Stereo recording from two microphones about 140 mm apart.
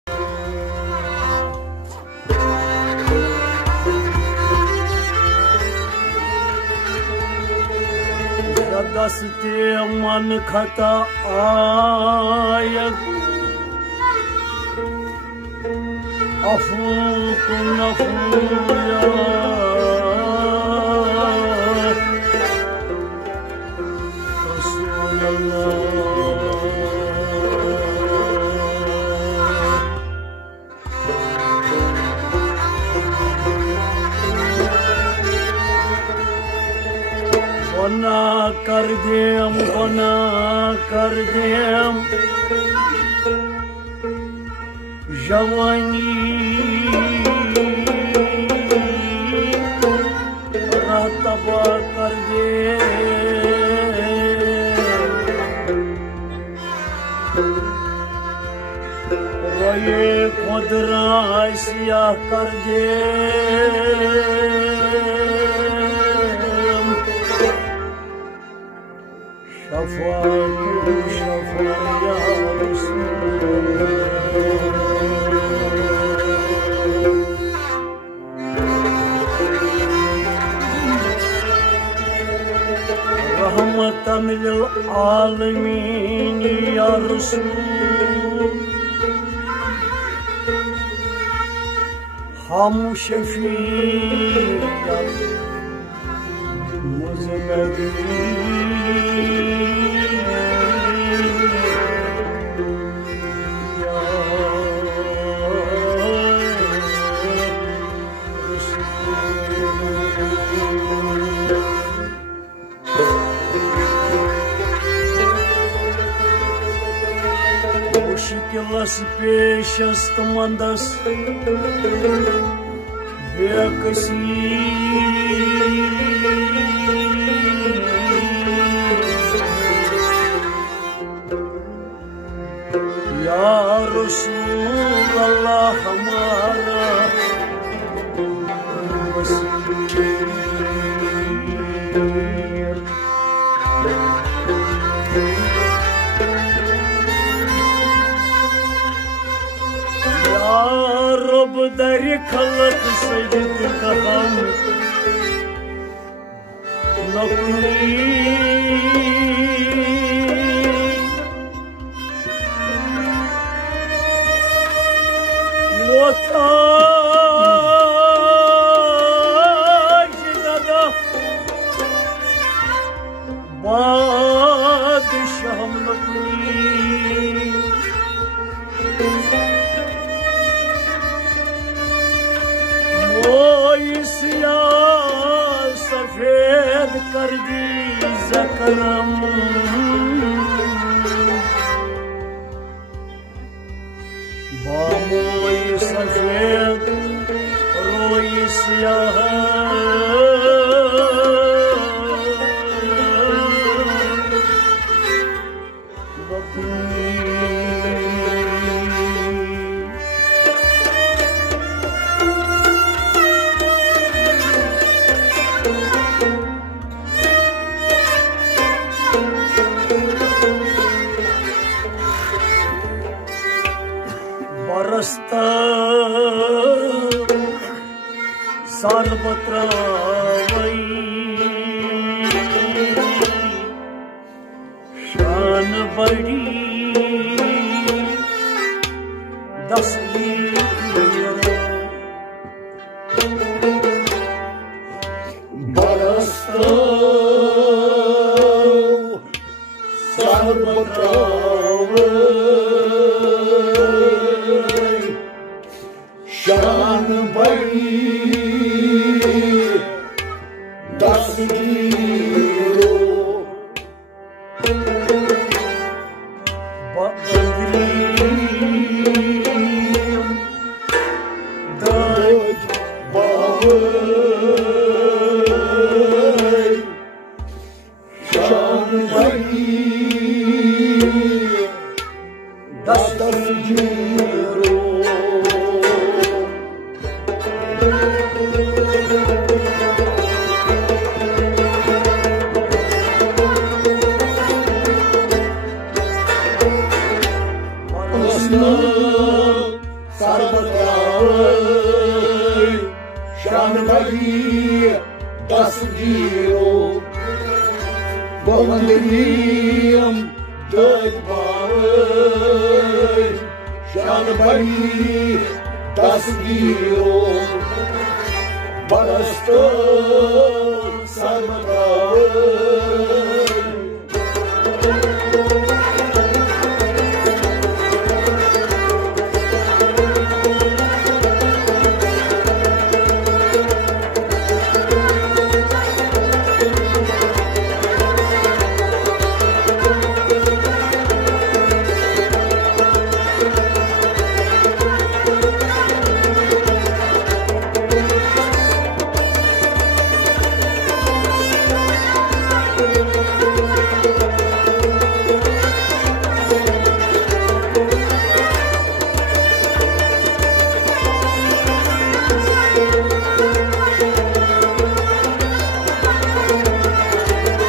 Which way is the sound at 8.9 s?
15° right (ahead or behind).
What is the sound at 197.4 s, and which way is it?
Music, 40° right (ahead or behind).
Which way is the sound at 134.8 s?
35° right (ahead or behind).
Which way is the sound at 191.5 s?
40° right (ahead or behind).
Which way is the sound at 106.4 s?
40° right (ahead or behind).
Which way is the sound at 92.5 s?
15° right (ahead or behind).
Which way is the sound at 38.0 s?
15° right (ahead or behind).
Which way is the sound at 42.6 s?
35° right (ahead or behind).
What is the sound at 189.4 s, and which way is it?
Music, 30° right (ahead or behind).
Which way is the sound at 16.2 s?
35° right (ahead or behind).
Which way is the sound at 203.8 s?
35° right (ahead or behind).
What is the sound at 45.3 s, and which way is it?
Music, 15° right (ahead or behind).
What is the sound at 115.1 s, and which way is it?
Music, 35° right (ahead or behind).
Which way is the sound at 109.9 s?
35° right (ahead or behind).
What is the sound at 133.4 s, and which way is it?
Music, 15° right (ahead or behind).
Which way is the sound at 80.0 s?
40° right (ahead or behind).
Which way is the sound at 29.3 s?
35° right (ahead or behind).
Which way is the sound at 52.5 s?
15° right (ahead or behind).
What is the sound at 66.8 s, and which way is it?
Music, 35° right (ahead or behind).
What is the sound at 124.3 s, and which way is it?
Music, 15° right (ahead or behind).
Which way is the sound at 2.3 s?
45° right (ahead or behind).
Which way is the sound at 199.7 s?
30° right (ahead or behind).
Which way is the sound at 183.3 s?
15° right (ahead or behind).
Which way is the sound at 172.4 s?
45° right (ahead or behind).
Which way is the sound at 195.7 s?
15° right (ahead or behind).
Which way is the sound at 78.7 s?
50° right (ahead or behind).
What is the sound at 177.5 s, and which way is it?
Music, 40° right (ahead or behind).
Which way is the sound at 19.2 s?
15° right (ahead or behind).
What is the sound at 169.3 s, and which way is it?
Music, 15° right (ahead or behind).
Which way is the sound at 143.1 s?
40° right (ahead or behind).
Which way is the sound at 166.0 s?
15° right (ahead or behind).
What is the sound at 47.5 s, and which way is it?
Music, 45° left (ahead or behind).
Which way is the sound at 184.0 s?
15° right (ahead or behind).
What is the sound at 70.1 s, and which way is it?
Music, 15° right (ahead or behind).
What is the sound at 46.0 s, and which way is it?
Music, 15° right (ahead or behind).